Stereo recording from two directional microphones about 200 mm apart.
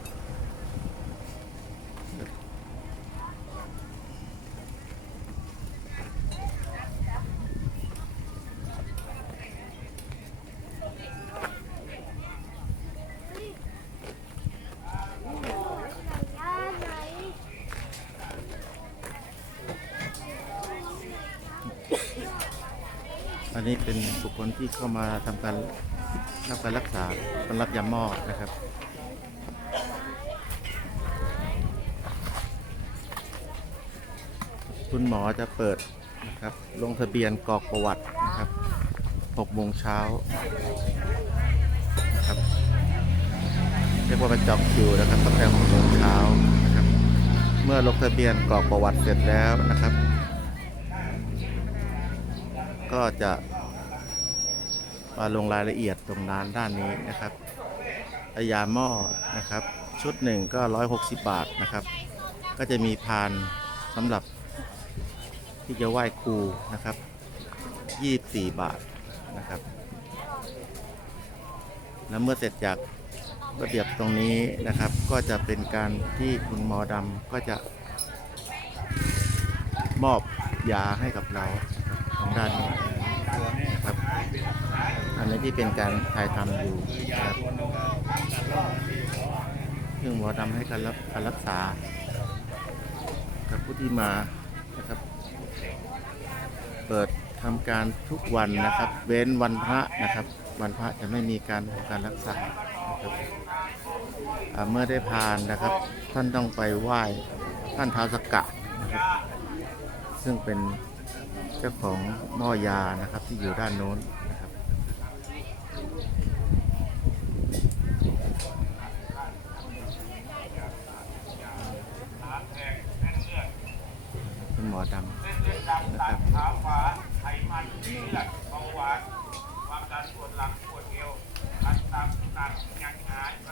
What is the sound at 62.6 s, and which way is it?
Speech, centre (ahead or behind).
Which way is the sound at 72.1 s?
Centre (ahead or behind).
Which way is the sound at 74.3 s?
Centre (ahead or behind).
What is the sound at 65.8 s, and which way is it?
Speech, 5° right (ahead or behind).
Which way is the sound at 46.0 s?
Centre (ahead or behind).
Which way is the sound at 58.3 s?
Centre (ahead or behind).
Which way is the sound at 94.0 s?
5° right (ahead or behind).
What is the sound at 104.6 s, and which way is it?
Speech, 5° right (ahead or behind).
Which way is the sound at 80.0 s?
5° right (ahead or behind).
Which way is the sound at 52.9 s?
Centre (ahead or behind).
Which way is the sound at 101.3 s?
5° right (ahead or behind).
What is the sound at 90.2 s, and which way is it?
Speech, 5° right (ahead or behind).